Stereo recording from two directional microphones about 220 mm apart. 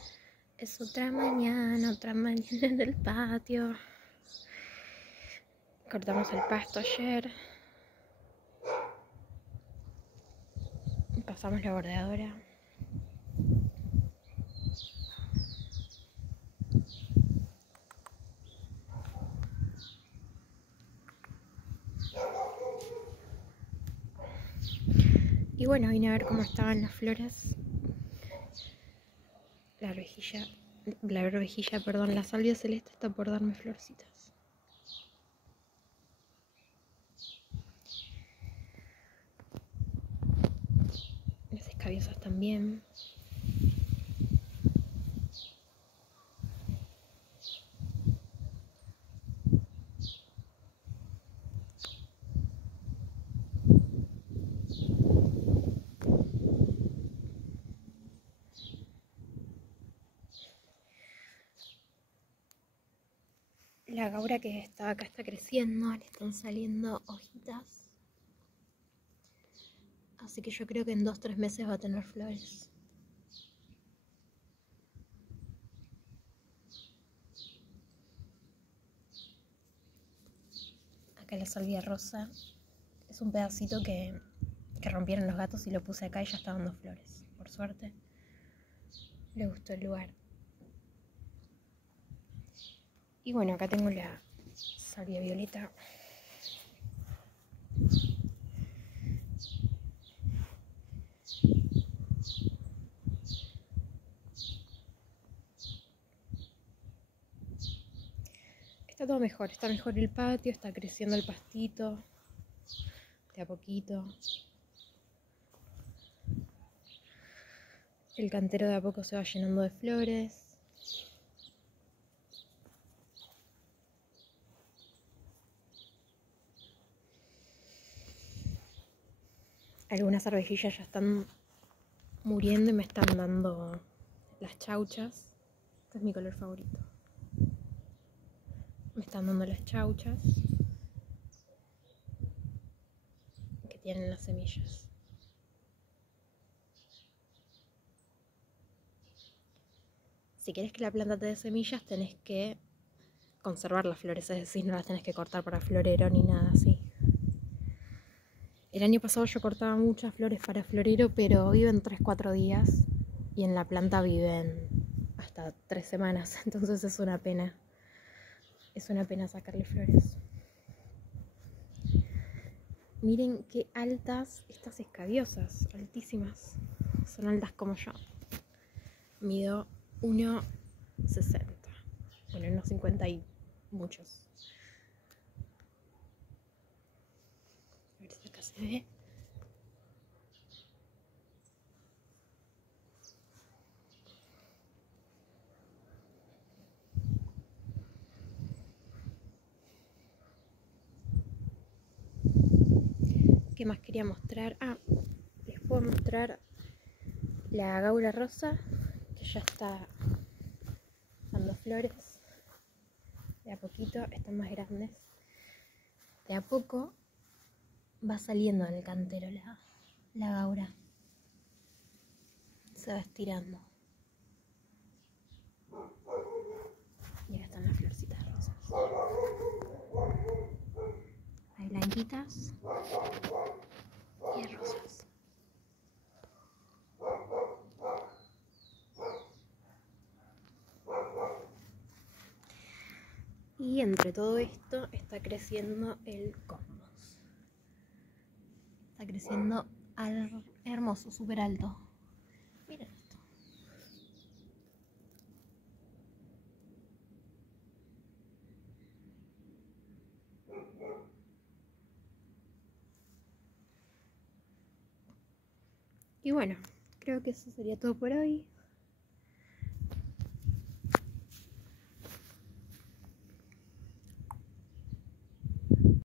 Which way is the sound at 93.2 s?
5° left (ahead or behind).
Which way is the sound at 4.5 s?
10° left (ahead or behind).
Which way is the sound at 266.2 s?
5° right (ahead or behind).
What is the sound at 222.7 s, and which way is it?
A woman's voice, 25° left (ahead or behind).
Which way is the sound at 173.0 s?
10° left (ahead or behind).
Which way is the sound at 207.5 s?
15° left (ahead or behind).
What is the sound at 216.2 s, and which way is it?
A woman's voice, 15° left (ahead or behind).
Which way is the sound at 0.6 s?
10° left (ahead or behind).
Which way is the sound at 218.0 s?
20° left (ahead or behind).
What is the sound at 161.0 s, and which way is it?
A woman's voice, 20° left (ahead or behind).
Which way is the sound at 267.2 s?
20° right (ahead or behind).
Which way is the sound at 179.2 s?
5° right (ahead or behind).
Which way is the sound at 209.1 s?
20° left (ahead or behind).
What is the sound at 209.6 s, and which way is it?
A woman's voice, 20° left (ahead or behind).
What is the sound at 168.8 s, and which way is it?
A woman's voice, 10° left (ahead or behind).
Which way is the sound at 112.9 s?
5° left (ahead or behind).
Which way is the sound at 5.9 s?
5° left (ahead or behind).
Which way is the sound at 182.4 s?
Centre (ahead or behind).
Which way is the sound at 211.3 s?
15° left (ahead or behind).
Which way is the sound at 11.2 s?
5° left (ahead or behind).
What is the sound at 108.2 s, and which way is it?
Speech, 10° left (ahead or behind).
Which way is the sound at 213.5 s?
10° left (ahead or behind).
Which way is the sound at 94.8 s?
20° left (ahead or behind).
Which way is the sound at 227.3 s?
15° left (ahead or behind).